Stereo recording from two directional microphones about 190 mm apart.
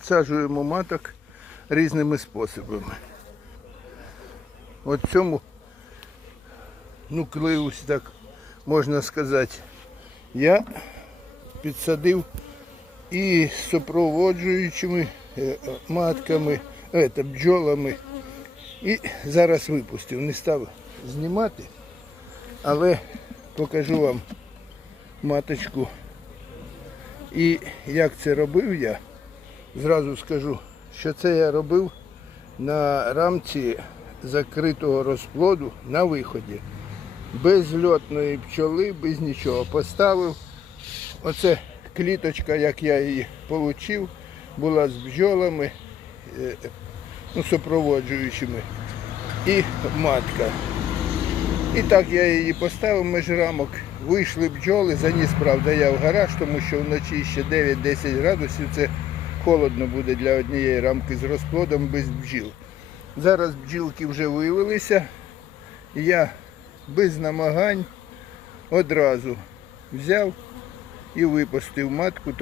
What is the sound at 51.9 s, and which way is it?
Speech, 5° right (ahead or behind).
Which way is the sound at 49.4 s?
10° right (ahead or behind).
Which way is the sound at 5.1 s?
5° right (ahead or behind).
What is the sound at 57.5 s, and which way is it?
Speech, 5° right (ahead or behind).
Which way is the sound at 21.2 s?
30° right (ahead or behind).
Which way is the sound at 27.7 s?
5° right (ahead or behind).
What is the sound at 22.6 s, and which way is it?
Speech, 5° right (ahead or behind).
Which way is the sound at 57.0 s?
15° left (ahead or behind).